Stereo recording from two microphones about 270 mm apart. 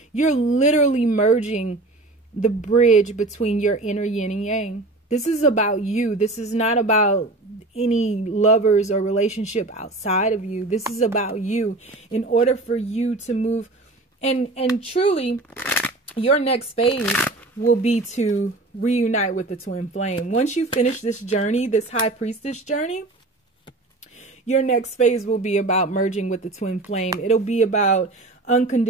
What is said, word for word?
You're literally merging the bridge between your inner yin and yang. This is about you. This is not about any lovers or relationship outside of you. This is about you. In order for you to move, and, and truly, your next phase will be to reunite with the twin flame. Once you finish this journey, this high priestess journey, your next phase will be about merging with the twin flame. It'll be about unconditional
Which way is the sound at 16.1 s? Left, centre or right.
Left.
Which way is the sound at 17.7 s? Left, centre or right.
Left.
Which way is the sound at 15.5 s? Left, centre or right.
Centre.